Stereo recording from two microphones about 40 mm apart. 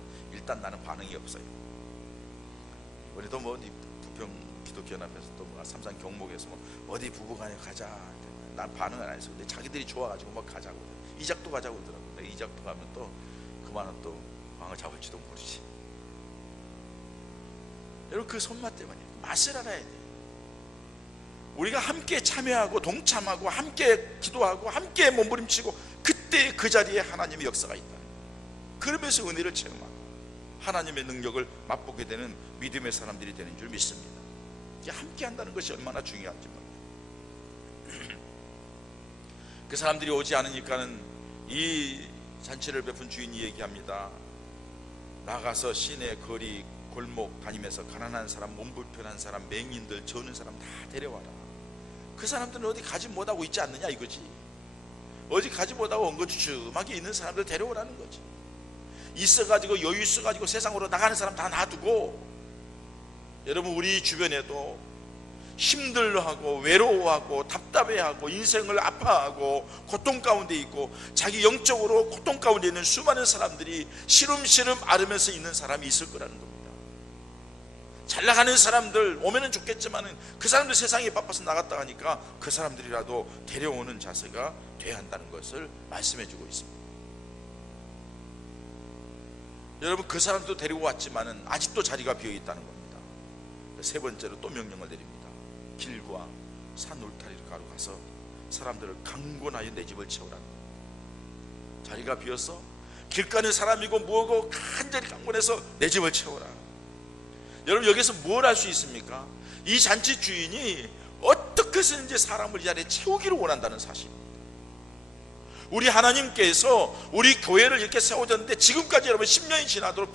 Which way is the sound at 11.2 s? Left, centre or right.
Centre.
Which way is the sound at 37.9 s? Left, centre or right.
Right.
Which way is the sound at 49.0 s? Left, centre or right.
Centre.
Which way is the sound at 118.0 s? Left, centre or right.
Centre.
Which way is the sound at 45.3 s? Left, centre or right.
Centre.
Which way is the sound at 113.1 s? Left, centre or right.
Right.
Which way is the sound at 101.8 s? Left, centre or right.
Centre.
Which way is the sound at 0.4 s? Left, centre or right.
Centre.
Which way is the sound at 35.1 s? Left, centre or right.
Centre.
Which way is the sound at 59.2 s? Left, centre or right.
Centre.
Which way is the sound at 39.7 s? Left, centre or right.
Centre.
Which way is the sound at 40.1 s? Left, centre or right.
Centre.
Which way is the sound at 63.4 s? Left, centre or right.
Centre.